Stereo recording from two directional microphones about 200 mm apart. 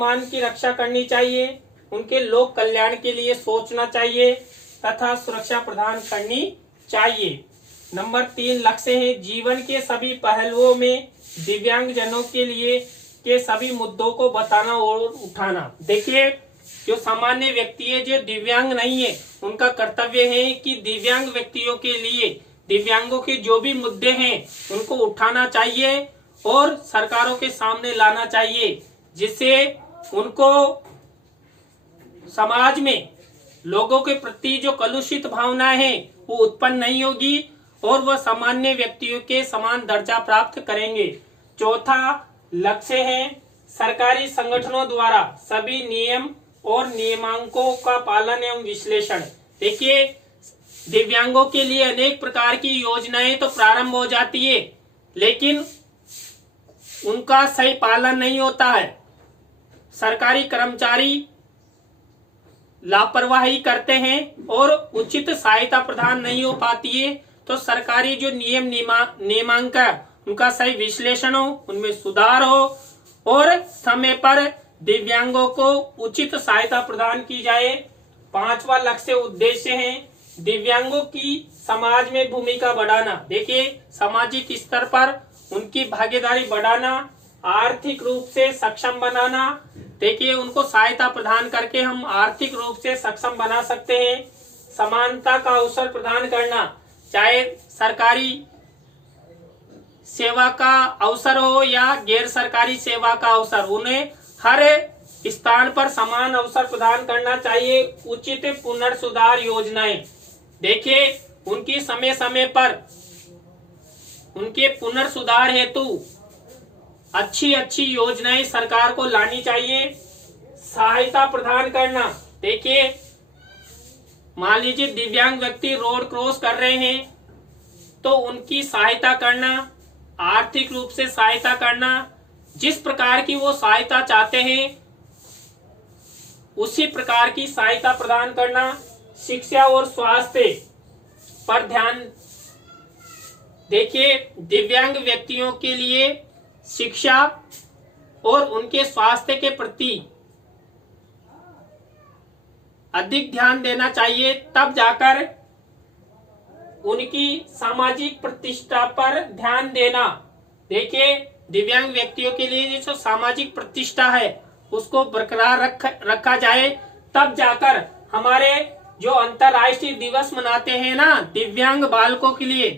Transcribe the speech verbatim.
भगवान की रक्षा करनी चाहिए, उनके लोक कल्याण के लिए सोचना चाहिए तथा सुरक्षा प्रदान करनी चाहिए। नंबर तीन लक्ष्य है जीवन के सभी पहलुओं में दिव्यांग जनों के लिए के सभी मुद्दों को बताना और उठाना। देखिए जो सामान्य व्यक्ति है जो दिव्यांग नहीं है उनका कर्तव्य है कि दिव्यांग व्यक्तियों के लिए दिव्यांगों के जो भी मुद्दे हैं उनको उठाना चाहिए और सरकारों के सामने लाना चाहिए, जिससे उनको समाज में लोगों के प्रति जो कलुषित भावनाएं हैं वो उत्पन्न नहीं होगी और वह सामान्य व्यक्तियों के समान दर्जा प्राप्त करेंगे। चौथा लक्ष्य है सरकारी संगठनों द्वारा सभी नियम और नियमांकों का पालन एवं विश्लेषण। देखिए दिव्यांगों के लिए अनेक प्रकार की योजनाएं तो प्रारंभ हो जाती है लेकिन उनका सही पालन नहीं होता है। सरकारी कर्मचारी लापरवाही करते हैं और उचित सहायता प्रदान नहीं हो पाती है, तो सरकारी जो नियम नियमांक उनका सही विश्लेषण हो, उनमें सुधार हो और समय पर दिव्यांगों को उचित सहायता प्रदान की जाए। पांचवा लक्ष्य उद्देश्य है दिव्यांगों की समाज में भूमिका बढ़ाना। देखिए सामाजिक स्तर पर उनकी भागीदारी बढ़ाना, आर्थिक रूप से सक्षम बनाना। देखिए उनको सहायता प्रदान करके हम आर्थिक रूप से सक्षम बना सकते हैं। समानता का अवसर प्रदान करना, चाहे सरकारी सेवा का अवसर हो या गैर सरकारी सेवा का अवसर, उन्हें हर स्थान पर समान अवसर प्रदान करना चाहिए। उचित पुनर्सुधार योजनाएं, देखिए उनकी समय समय पर उनके पुनर्सुधार हेतु अच्छी अच्छी योजनाएं सरकार को लानी चाहिए। सहायता प्रदान करना, देखिए मान लीजिए दिव्यांग व्यक्ति रोड क्रॉस कर रहे हैं तो उनकी सहायता करना, आर्थिक रूप से सहायता करना, जिस प्रकार की वो सहायता चाहते हैं उसी प्रकार की सहायता प्रदान करना। शिक्षा और स्वास्थ्य पर ध्यान, देखिए दिव्यांग व्यक्तियों के लिए शिक्षा और उनके स्वास्थ्य के प्रति अधिक ध्यान देना चाहिए, तब जाकर उनकी सामाजिक प्रतिष्ठा पर ध्यान देना। देखिए दिव्यांग व्यक्तियों के लिए जो सामाजिक प्रतिष्ठा है उसको बरकरार रख, रखा जाए, तब जाकर हमारे जो अंतर्राष्ट्रीय दिवस मनाते हैं ना दिव्यांग बालकों के लिए,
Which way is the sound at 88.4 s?
Centre (ahead or behind).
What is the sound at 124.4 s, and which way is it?
Speech, centre (ahead or behind).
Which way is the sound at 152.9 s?
5° left (ahead or behind).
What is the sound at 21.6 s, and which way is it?
Speech, centre (ahead or behind).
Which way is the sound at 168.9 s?
Centre (ahead or behind).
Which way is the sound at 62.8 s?
5° left (ahead or behind).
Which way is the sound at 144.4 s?
Centre (ahead or behind).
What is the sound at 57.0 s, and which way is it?
Speech, 5° left (ahead or behind).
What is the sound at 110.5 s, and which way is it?
Speech, centre (ahead or behind).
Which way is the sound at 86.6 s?
Centre (ahead or behind).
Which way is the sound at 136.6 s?
Centre (ahead or behind).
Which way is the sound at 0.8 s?
10° left (ahead or behind).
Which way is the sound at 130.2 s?
Centre (ahead or behind).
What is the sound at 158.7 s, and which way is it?
Speech, centre (ahead or behind).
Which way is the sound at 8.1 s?
15° left (ahead or behind).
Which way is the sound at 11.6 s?
15° left (ahead or behind).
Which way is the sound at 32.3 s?
Centre (ahead or behind).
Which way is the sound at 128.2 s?
Centre (ahead or behind).